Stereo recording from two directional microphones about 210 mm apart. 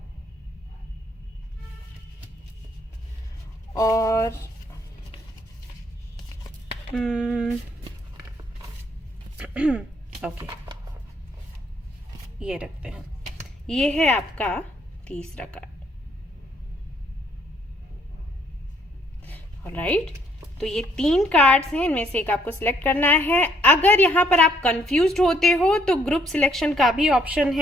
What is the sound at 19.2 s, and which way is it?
Zipper, 10° left (ahead or behind).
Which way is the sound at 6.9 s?
Centre (ahead or behind).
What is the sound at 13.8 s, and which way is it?
A woman's voice, 5° left (ahead or behind).